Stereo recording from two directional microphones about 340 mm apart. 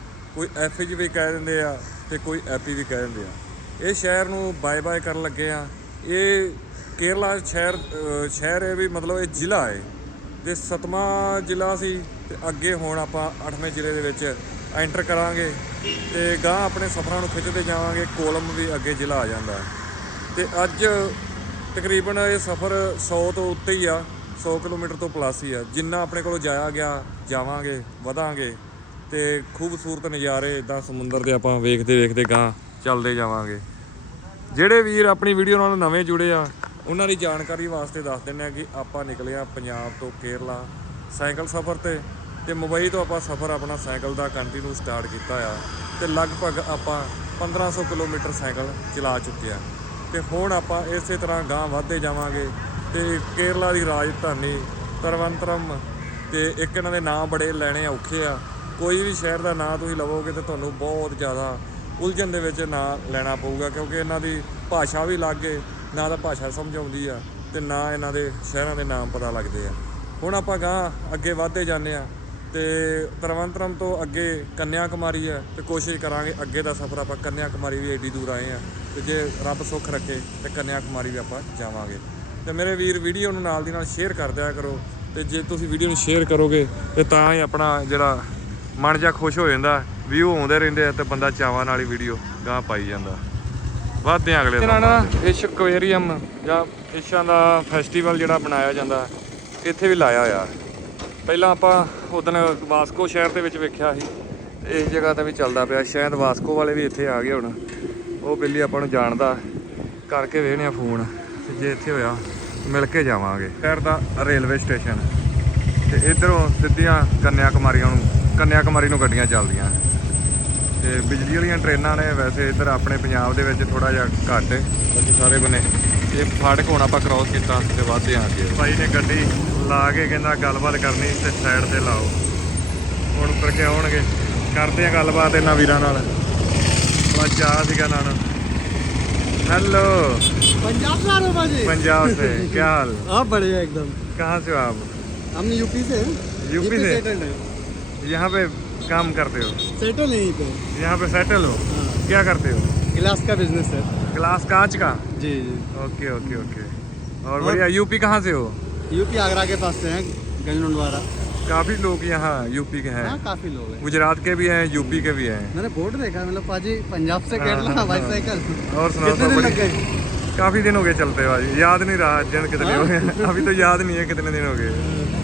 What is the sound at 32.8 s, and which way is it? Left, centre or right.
A man's voice, centre.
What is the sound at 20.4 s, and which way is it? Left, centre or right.
Speech, centre.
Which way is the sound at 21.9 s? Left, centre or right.
Centre.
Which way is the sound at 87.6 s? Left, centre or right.
Centre.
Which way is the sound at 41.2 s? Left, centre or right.
Centre.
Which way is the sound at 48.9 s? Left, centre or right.
Centre.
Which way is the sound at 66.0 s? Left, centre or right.
Centre.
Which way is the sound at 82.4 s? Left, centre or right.
Centre.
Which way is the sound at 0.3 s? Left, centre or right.
Centre.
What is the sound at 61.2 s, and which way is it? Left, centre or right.
Speech, centre.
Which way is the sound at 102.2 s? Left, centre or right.
Centre.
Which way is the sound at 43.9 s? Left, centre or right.
Centre.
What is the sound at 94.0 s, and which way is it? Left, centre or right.
Speech, centre.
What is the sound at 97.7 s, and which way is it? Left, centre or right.
Speech, centre.